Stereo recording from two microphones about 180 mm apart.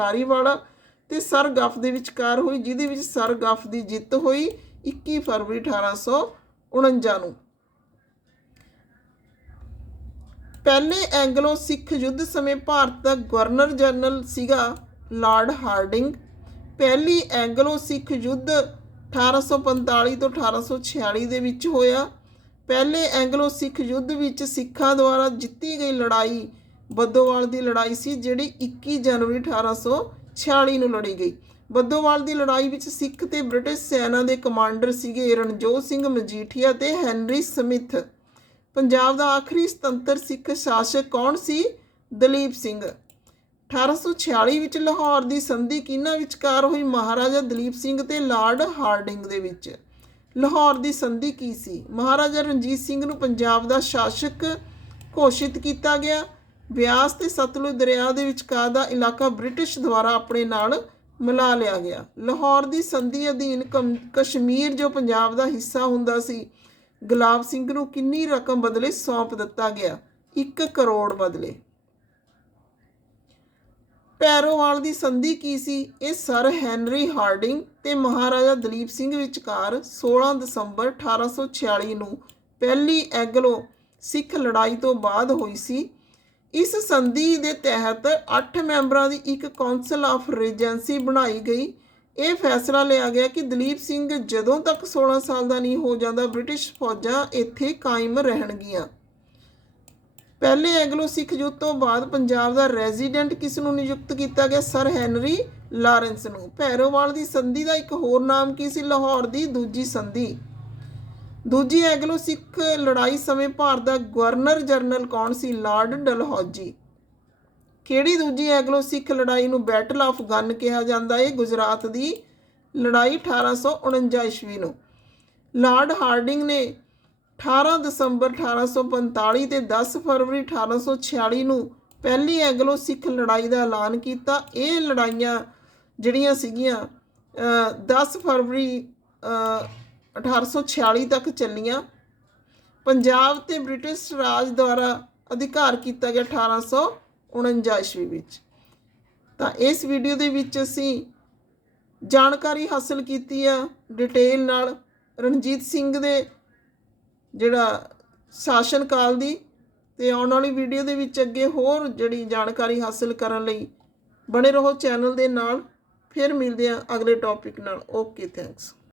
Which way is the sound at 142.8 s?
20° left (ahead or behind).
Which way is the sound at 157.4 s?
20° left (ahead or behind).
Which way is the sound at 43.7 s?
20° left (ahead or behind).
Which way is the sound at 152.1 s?
20° left (ahead or behind).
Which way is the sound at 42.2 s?
15° left (ahead or behind).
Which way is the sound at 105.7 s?
15° left (ahead or behind).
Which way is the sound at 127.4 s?
15° left (ahead or behind).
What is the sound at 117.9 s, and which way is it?
A woman's voice, 15° left (ahead or behind).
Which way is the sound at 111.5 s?
20° left (ahead or behind).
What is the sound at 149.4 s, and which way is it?
Speech, 15° left (ahead or behind).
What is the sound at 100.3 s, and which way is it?
Speech, 20° left (ahead or behind).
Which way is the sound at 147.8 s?
20° left (ahead or behind).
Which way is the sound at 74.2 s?
15° left (ahead or behind).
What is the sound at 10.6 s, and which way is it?
A woman's voice, 20° left (ahead or behind).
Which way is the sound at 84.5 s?
15° left (ahead or behind).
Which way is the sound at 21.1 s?
20° left (ahead or behind).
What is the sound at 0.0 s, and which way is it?
A woman's voice, 10° left (ahead or behind).